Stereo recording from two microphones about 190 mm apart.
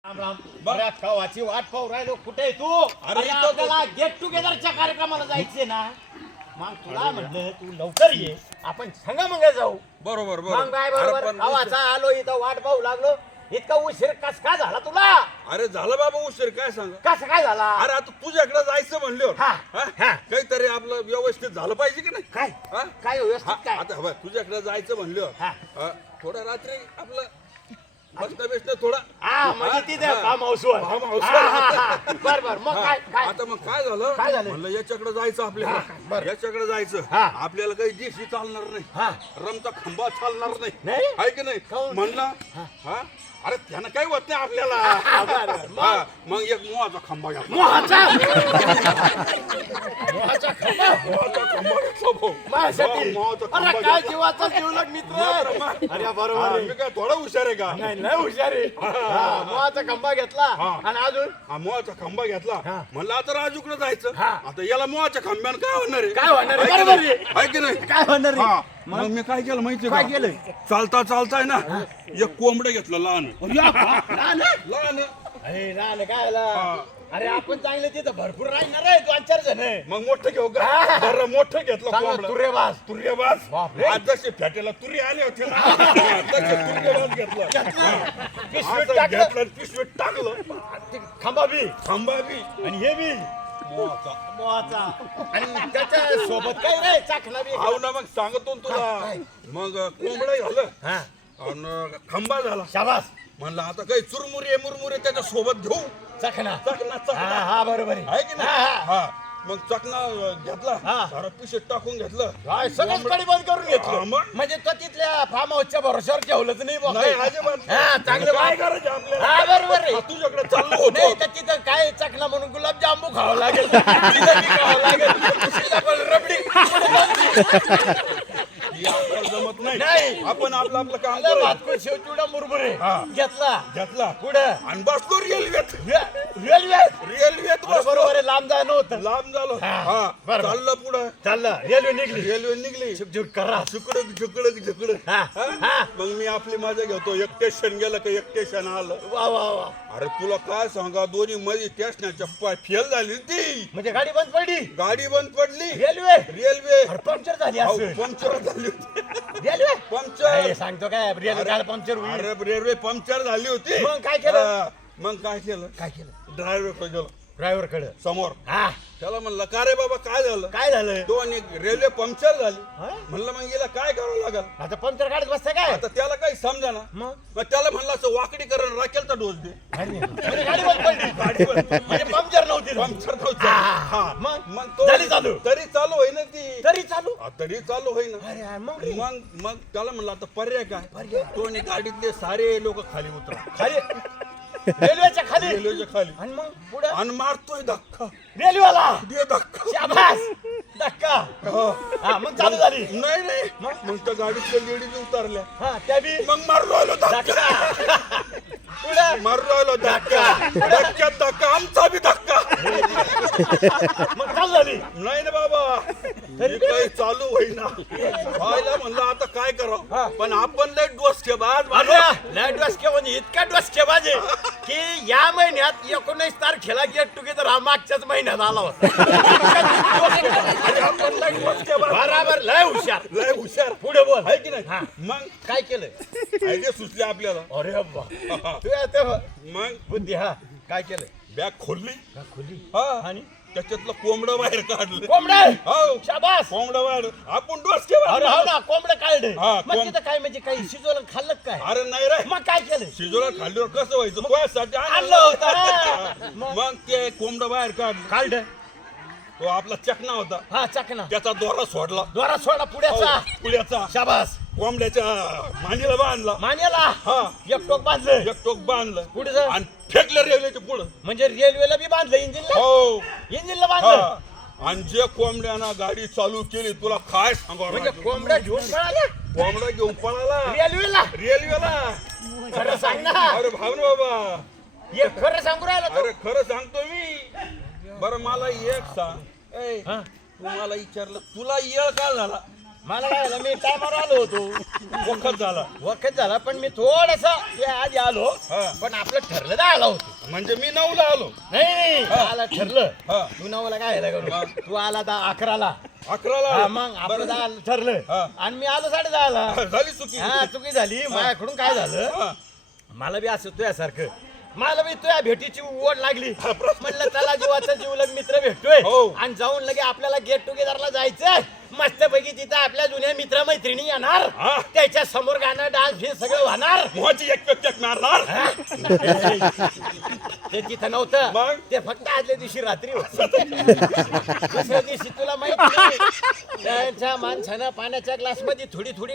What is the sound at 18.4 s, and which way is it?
A man's voice, 15° right (ahead or behind).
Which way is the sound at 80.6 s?
15° right (ahead or behind).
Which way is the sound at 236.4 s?
15° right (ahead or behind).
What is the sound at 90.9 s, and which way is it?
A man's voice, 10° right (ahead or behind).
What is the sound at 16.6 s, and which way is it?
A man's voice, 15° right (ahead or behind).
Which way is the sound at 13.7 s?
10° right (ahead or behind).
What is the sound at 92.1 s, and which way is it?
Speech, 55° right (ahead or behind).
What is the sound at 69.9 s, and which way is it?
Speech, 15° right (ahead or behind).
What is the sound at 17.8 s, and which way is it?
A man's voice, 35° right (ahead or behind).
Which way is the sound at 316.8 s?
Centre (ahead or behind).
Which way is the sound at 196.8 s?
10° right (ahead or behind).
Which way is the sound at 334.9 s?
Centre (ahead or behind).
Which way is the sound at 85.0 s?
60° right (ahead or behind).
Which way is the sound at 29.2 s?
Centre (ahead or behind).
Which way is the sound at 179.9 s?
5° left (ahead or behind).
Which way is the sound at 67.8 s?
15° right (ahead or behind).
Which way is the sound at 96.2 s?
35° right (ahead or behind).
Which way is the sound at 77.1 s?
10° left (ahead or behind).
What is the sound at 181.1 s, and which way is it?
A man's voice, 5° right (ahead or behind).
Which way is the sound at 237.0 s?
10° left (ahead or behind).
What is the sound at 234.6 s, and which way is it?
A man's voice, 5° right (ahead or behind).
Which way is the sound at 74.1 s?
60° left (ahead or behind).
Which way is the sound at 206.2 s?
15° right (ahead or behind).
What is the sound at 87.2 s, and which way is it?
Speech, 65° right (ahead or behind).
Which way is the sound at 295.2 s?
5° right (ahead or behind).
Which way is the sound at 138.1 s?
5° right (ahead or behind).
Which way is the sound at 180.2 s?
5° right (ahead or behind).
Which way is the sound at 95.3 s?
65° right (ahead or behind).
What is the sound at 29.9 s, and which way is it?
A man's voice, centre (ahead or behind).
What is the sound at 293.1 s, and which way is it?
Speech, 10° left (ahead or behind).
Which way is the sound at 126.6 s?
30° right (ahead or behind).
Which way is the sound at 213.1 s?
15° left (ahead or behind).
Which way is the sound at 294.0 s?
10° right (ahead or behind).